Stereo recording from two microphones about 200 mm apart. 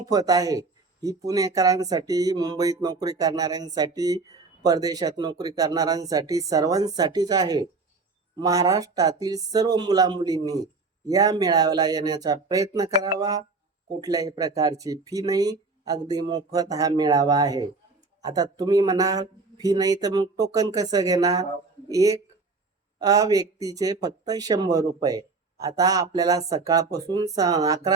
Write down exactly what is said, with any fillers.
मोफत आहे. ही पुणेकरांसाठी, मुंबईत नोकरी करणाऱ्यांसाठी, परदेशात नोकरी करणाऱ्यांसाठी, सर्वांसाठीच आहे. महाराष्ट्रातील सर्व मुला मुलींनी या मेळाव्याला येण्याचा प्रयत्न करावा. कुठल्याही प्रकारची फी नाही, अगदी मोफत हा मेळावा आहे. आता तुम्ही म्हणाल फी नाही तर मग टोकन कसं घेणार? एक व्यक्तीचे फक्त शंभर रुपये. आता आपल्याला सकाळपासून अकरा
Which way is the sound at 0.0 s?
20° right (ahead or behind).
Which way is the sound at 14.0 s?
15° right (ahead or behind).